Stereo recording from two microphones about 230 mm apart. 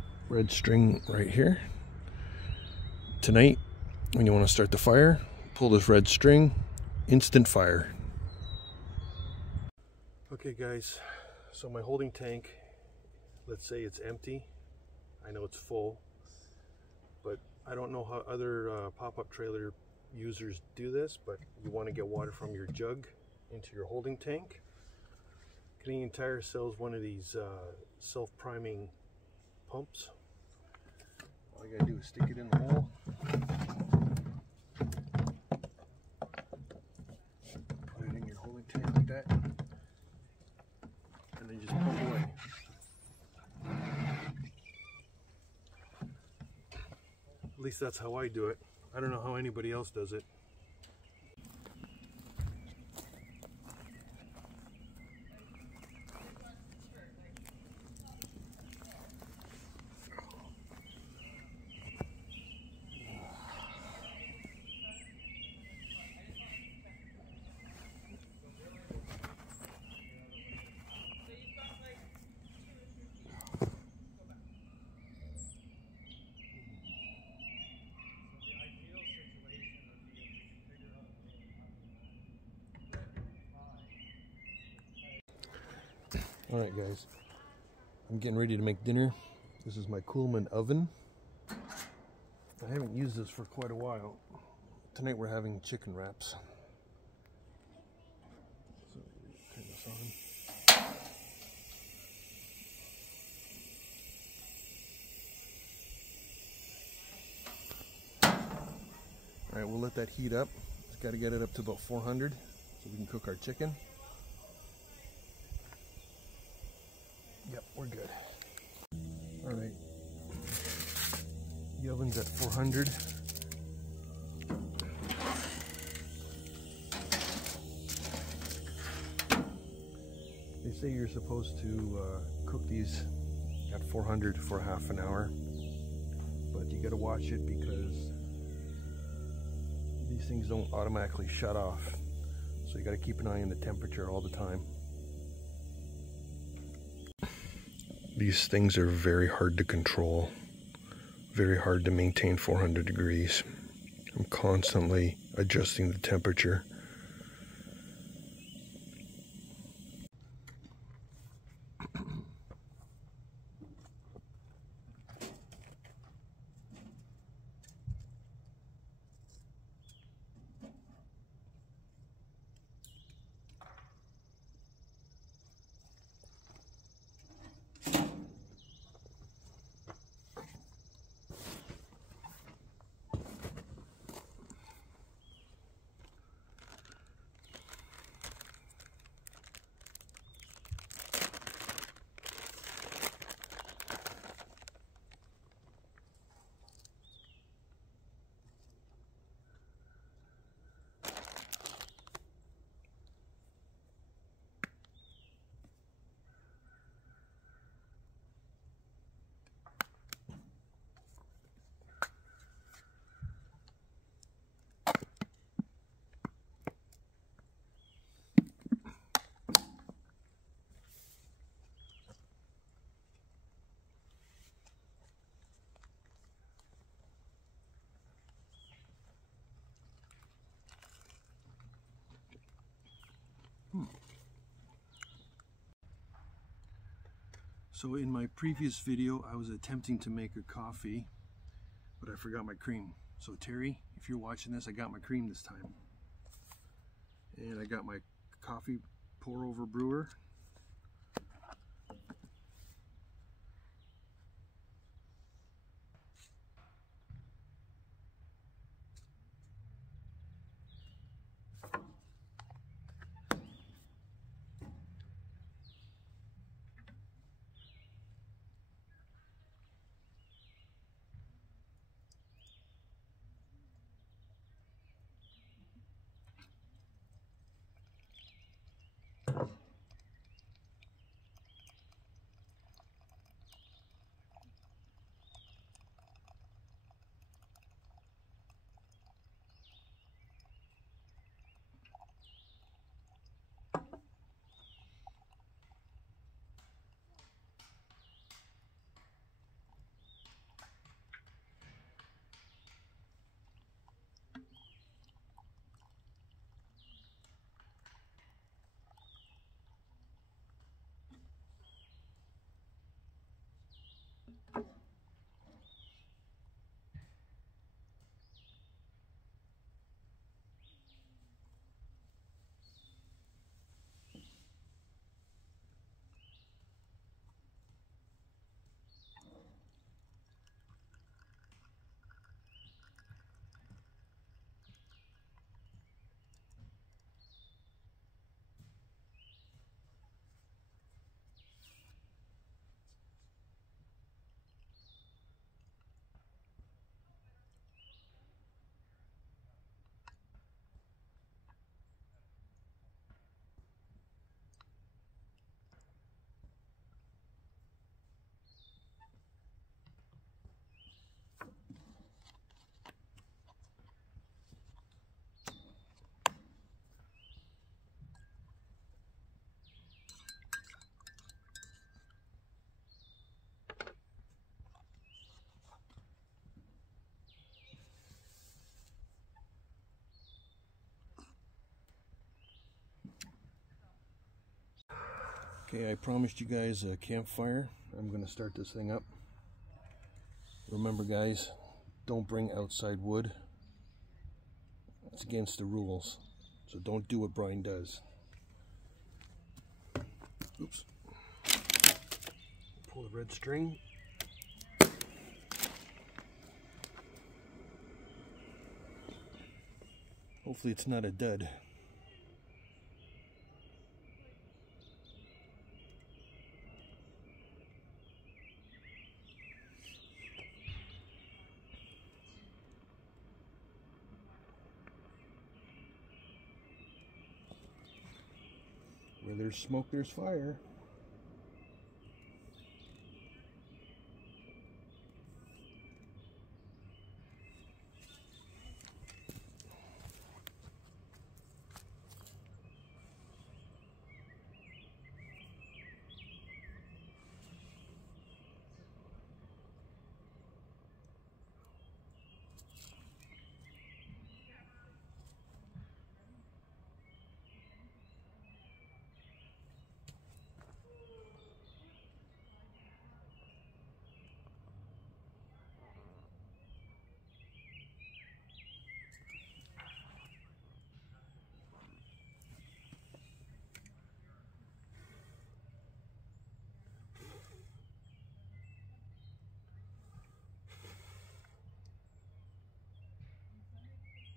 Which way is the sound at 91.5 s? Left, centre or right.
Centre.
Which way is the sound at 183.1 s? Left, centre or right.
Centre.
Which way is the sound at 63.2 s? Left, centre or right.
Centre.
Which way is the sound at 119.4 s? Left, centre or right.
Centre.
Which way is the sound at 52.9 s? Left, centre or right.
Right.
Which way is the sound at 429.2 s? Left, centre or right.
Right.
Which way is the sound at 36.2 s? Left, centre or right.
Centre.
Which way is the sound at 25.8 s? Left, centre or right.
Centre.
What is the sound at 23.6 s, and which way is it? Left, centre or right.
Speech, centre.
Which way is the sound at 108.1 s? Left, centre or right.
Centre.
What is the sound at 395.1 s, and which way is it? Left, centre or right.
Speech, right.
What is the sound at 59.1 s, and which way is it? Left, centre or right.
Run, centre.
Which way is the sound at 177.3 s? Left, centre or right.
Right.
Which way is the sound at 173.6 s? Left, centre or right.
Centre.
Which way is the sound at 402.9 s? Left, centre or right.
Centre.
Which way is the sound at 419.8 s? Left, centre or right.
Right.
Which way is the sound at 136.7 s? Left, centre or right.
Centre.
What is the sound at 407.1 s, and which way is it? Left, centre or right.
Vehicle, centre.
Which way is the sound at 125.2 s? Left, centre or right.
Centre.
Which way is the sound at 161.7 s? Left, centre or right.
Centre.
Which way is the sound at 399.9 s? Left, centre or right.
Centre.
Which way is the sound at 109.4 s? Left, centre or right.
Centre.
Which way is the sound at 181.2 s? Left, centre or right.
Centre.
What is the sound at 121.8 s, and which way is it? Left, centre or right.
Speech, centre.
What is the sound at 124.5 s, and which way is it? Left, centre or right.
Music, centre.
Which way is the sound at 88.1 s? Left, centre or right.
Right.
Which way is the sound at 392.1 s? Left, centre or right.
Centre.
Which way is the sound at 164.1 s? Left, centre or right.
Right.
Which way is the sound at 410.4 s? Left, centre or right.
Right.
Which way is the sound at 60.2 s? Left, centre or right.
Centre.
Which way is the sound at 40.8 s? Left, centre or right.
Centre.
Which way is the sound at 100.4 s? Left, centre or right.
Centre.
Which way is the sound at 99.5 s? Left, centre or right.
Centre.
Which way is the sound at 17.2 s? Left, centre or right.
Centre.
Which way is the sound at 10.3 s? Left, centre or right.
Centre.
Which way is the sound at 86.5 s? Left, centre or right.
Right.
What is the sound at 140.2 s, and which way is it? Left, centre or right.
Speech, centre.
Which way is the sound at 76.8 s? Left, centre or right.
Centre.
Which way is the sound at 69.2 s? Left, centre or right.
Centre.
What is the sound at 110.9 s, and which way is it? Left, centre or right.
Speech, centre.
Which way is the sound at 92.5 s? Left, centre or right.
Centre.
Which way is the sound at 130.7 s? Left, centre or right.
Centre.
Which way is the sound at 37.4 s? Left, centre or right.
Centre.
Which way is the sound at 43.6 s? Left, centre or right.
Centre.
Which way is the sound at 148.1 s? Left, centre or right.
Centre.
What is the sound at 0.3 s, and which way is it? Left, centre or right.
Speech, left.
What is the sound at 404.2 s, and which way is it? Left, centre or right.
Chop, centre.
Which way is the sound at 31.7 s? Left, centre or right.
Centre.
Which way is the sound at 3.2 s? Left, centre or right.
Left.